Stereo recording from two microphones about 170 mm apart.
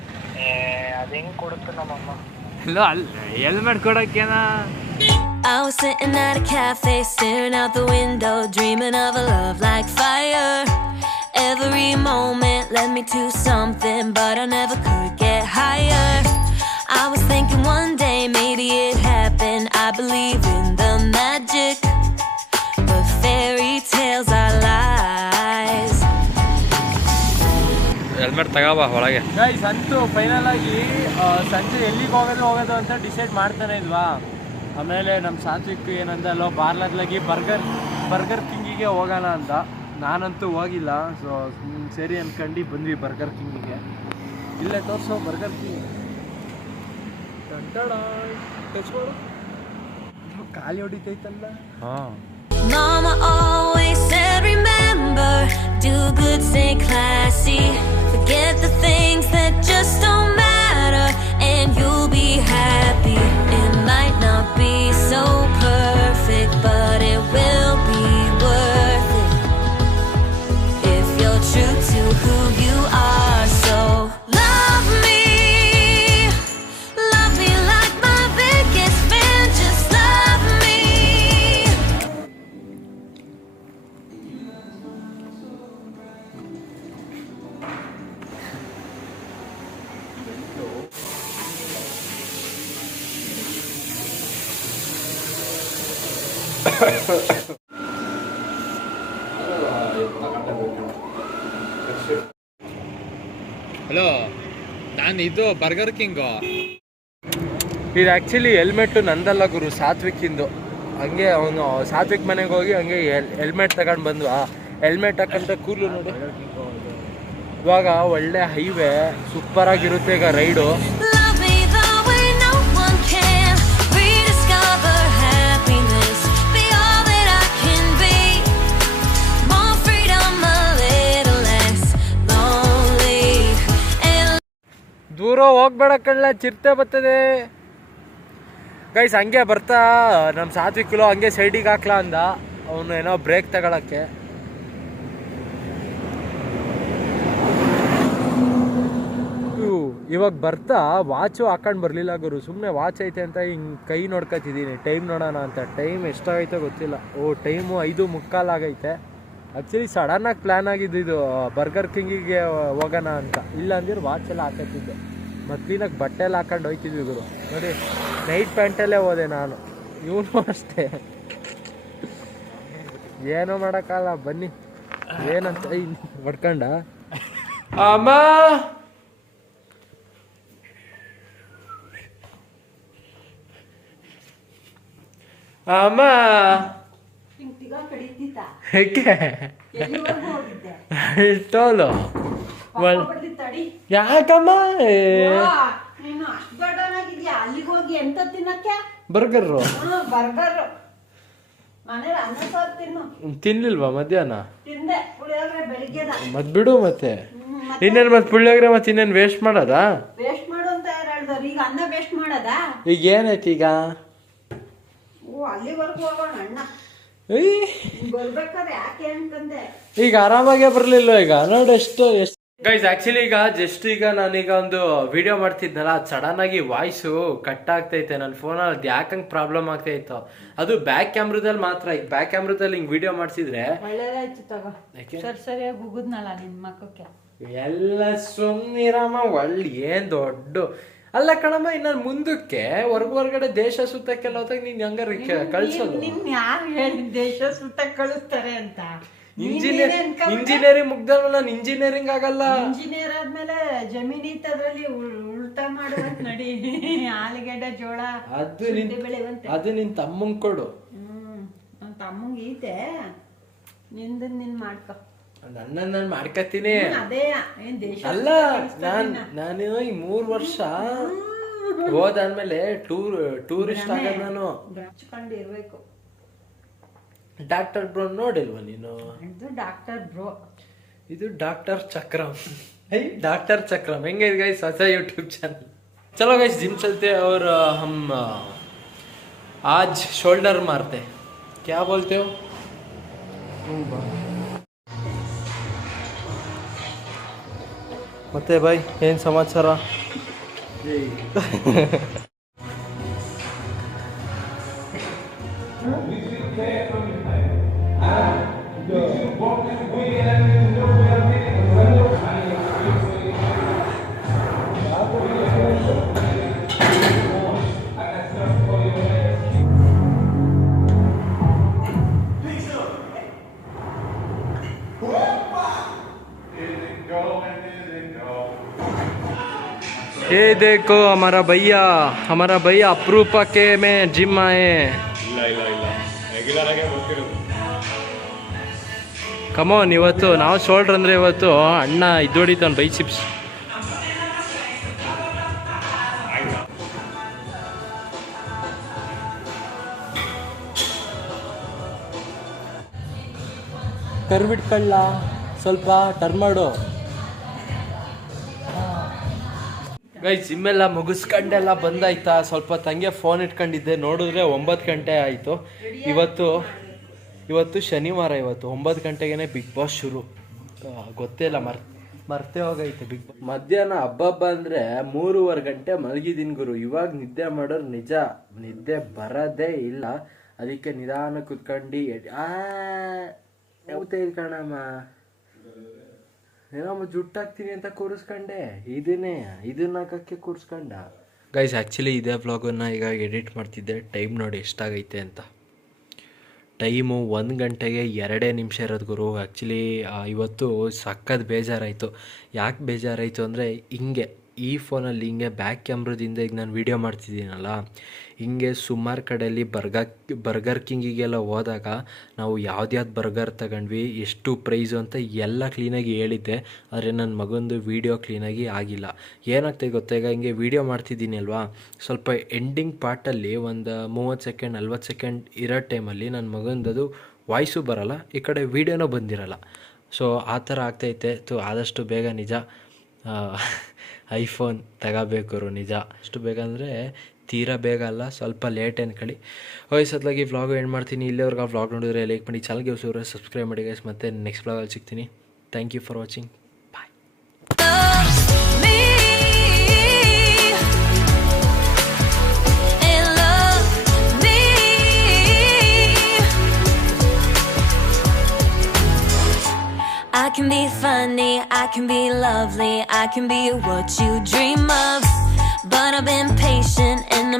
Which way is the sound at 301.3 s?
5° left (ahead or behind).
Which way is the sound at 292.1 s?
60° left (ahead or behind).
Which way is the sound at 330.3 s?
15° left (ahead or behind).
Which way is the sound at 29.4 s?
30° left (ahead or behind).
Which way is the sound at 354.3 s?
25° left (ahead or behind).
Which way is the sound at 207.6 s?
10° left (ahead or behind).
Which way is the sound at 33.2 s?
30° left (ahead or behind).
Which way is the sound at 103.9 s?
70° left (ahead or behind).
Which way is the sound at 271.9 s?
10° left (ahead or behind).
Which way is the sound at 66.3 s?
5° right (ahead or behind).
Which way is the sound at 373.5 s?
15° left (ahead or behind).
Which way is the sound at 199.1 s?
25° right (ahead or behind).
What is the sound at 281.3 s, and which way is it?
Speech, 10° left (ahead or behind).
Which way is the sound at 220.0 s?
25° left (ahead or behind).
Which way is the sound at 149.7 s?
15° left (ahead or behind).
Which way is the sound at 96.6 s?
Centre (ahead or behind).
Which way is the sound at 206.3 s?
30° left (ahead or behind).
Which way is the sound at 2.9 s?
15° right (ahead or behind).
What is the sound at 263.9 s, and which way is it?
A woman's voice, 20° left (ahead or behind).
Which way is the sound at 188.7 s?
20° left (ahead or behind).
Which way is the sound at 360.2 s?
5° left (ahead or behind).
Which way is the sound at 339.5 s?
15° left (ahead or behind).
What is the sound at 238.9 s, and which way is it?
Speech, 15° left (ahead or behind).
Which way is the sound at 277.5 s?
15° left (ahead or behind).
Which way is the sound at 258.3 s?
40° right (ahead or behind).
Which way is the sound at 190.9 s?
15° left (ahead or behind).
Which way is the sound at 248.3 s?
75° left (ahead or behind).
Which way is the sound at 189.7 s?
30° left (ahead or behind).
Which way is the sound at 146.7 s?
50° right (ahead or behind).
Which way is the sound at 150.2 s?
25° left (ahead or behind).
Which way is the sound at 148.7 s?
25° left (ahead or behind).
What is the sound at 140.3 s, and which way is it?
Speech, 10° left (ahead or behind).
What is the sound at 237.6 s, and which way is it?
Speech, 60° right (ahead or behind).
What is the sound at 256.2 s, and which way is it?
Speech, 90° left.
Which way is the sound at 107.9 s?
10° left (ahead or behind).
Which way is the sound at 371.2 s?
10° left (ahead or behind).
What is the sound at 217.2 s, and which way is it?
Speech, 30° left (ahead or behind).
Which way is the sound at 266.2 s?
5° left (ahead or behind).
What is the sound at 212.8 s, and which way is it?
Speech, 25° left (ahead or behind).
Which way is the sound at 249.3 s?
20° left (ahead or behind).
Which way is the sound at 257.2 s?
15° left (ahead or behind).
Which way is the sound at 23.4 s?
Centre (ahead or behind).